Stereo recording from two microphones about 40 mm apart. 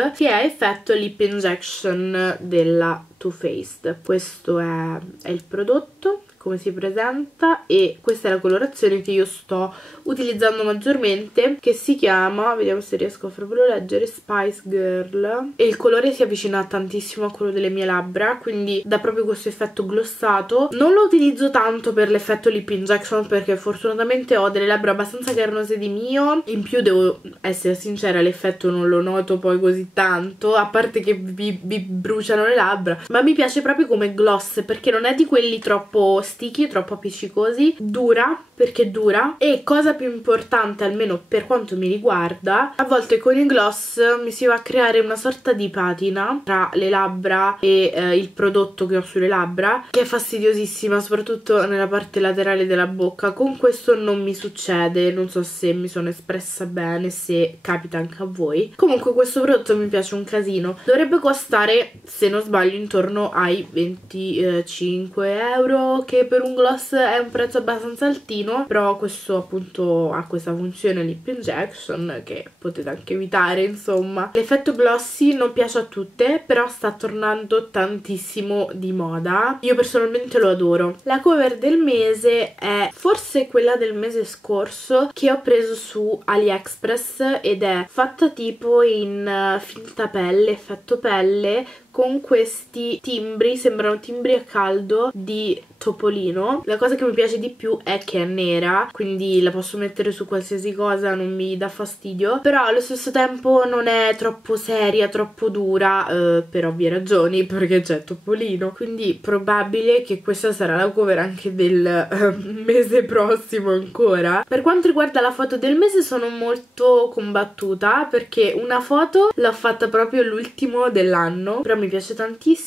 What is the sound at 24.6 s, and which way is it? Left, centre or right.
Speech, centre.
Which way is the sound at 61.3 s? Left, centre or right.
Centre.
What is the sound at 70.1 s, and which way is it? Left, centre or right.
Speech, centre.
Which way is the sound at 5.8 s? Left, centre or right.
Centre.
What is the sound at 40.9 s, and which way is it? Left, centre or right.
Speech, centre.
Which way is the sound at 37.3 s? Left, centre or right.
Centre.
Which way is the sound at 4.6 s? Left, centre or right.
Centre.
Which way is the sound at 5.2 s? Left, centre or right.
Left.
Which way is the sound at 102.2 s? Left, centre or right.
Centre.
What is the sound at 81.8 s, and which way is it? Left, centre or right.
Speech, centre.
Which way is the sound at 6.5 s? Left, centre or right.
Centre.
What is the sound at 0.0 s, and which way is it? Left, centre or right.
Speech, centre.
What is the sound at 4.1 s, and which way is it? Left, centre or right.
Speech, left.